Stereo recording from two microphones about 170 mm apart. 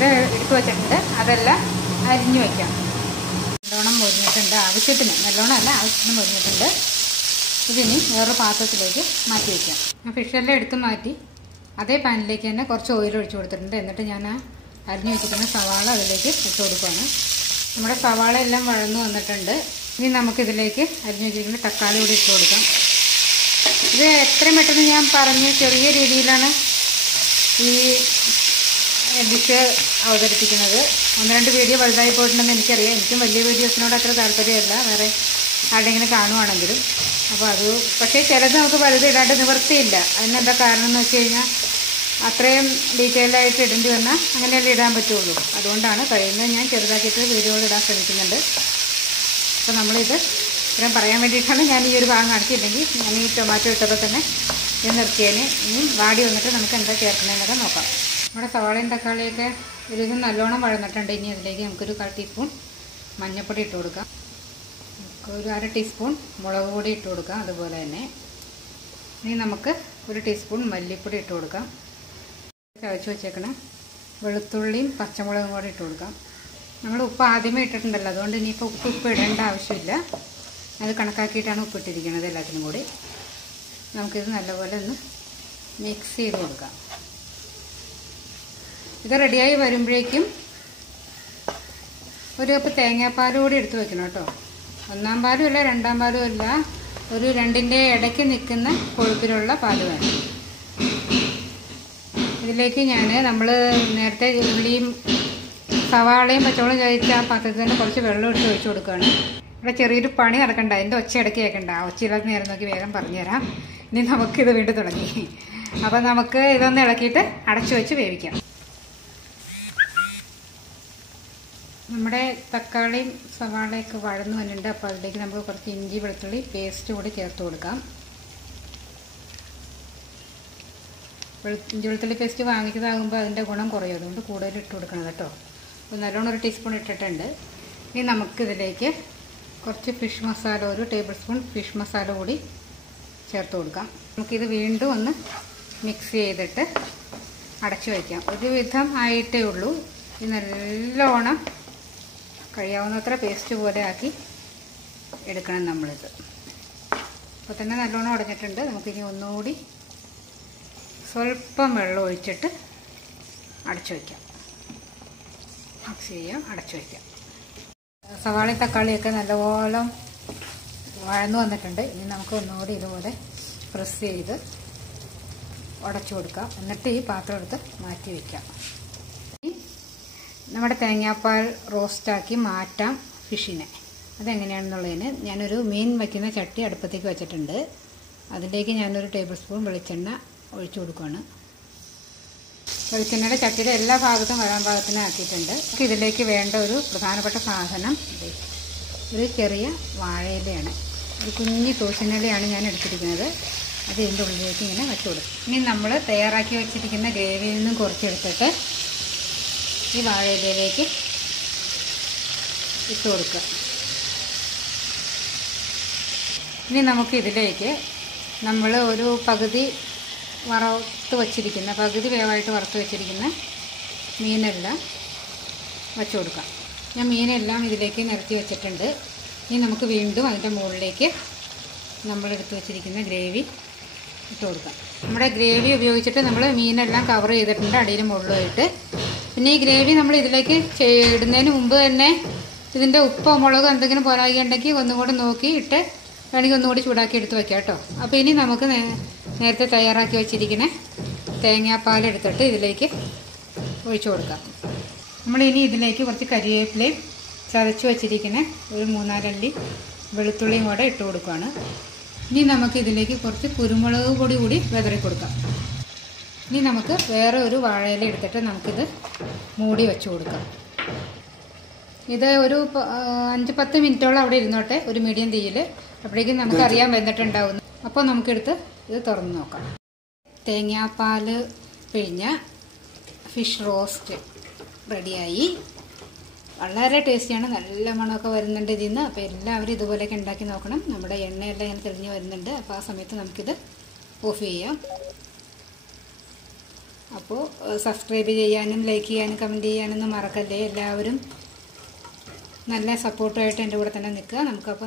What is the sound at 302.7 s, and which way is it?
A woman's voice, 40° left (ahead or behind).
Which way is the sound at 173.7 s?
20° left (ahead or behind).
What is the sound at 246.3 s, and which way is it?
A woman's voice, 25° left (ahead or behind).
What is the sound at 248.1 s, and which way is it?
A woman's voice, 25° left (ahead or behind).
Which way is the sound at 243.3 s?
25° left (ahead or behind).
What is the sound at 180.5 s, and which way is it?
A woman's voice, 20° left (ahead or behind).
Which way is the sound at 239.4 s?
25° left (ahead or behind).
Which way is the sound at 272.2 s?
20° left (ahead or behind).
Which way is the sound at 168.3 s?
15° left (ahead or behind).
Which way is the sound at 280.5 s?
30° left (ahead or behind).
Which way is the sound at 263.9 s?
30° left (ahead or behind).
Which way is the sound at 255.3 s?
15° left (ahead or behind).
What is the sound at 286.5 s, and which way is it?
A woman's voice, 35° left (ahead or behind).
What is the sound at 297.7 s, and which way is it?
A woman's voice, 35° left (ahead or behind).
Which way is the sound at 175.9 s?
20° left (ahead or behind).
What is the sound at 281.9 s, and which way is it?
A woman's voice, 30° left (ahead or behind).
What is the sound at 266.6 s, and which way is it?
A woman's voice, 20° left (ahead or behind).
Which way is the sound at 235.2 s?
15° left (ahead or behind).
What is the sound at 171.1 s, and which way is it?
A woman's voice, 20° left (ahead or behind).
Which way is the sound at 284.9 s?
30° left (ahead or behind).